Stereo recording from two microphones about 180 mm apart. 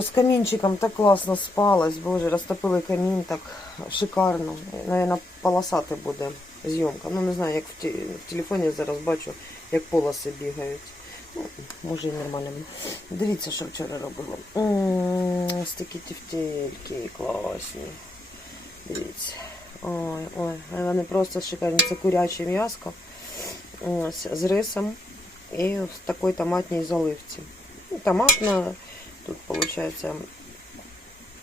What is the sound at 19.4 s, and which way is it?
Speech, 10° left (ahead or behind).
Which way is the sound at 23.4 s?
10° left (ahead or behind).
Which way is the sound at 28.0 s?
10° left (ahead or behind).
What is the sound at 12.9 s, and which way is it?
Speech, 20° left (ahead or behind).